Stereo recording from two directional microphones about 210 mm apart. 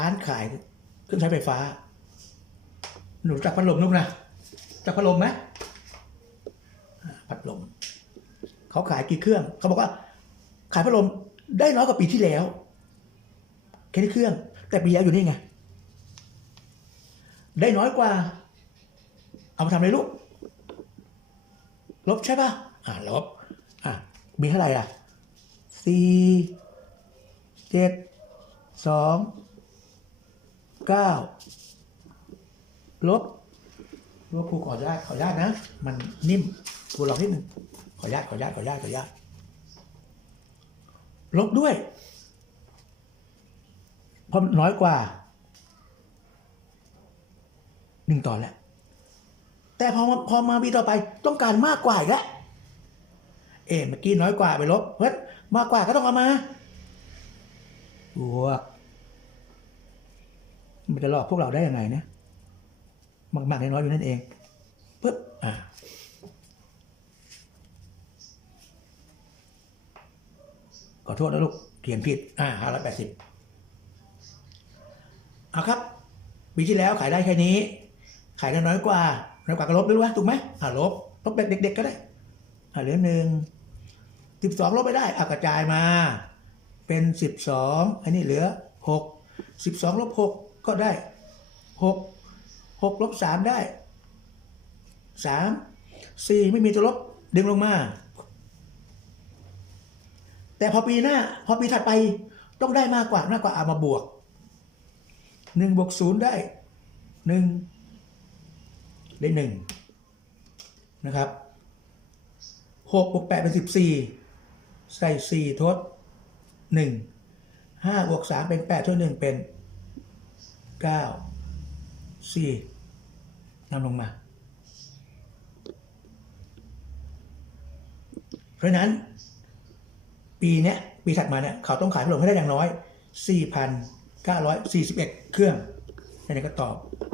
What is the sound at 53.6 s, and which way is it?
A man's voice, 35° left (ahead or behind).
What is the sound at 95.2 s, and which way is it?
A man's voice, 35° left (ahead or behind).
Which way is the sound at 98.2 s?
35° left (ahead or behind).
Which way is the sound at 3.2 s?
45° left (ahead or behind).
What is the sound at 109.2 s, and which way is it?
Speech, 25° left (ahead or behind).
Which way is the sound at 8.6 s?
40° left (ahead or behind).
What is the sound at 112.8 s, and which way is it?
Speech, 30° left (ahead or behind).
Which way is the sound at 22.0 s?
40° left (ahead or behind).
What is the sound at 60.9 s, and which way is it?
Speech, 30° left (ahead or behind).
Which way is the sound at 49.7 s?
40° left (ahead or behind).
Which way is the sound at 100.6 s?
35° left (ahead or behind).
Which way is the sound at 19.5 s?
40° left (ahead or behind).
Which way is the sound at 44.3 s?
25° left (ahead or behind).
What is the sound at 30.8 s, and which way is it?
A man's voice, 20° left (ahead or behind).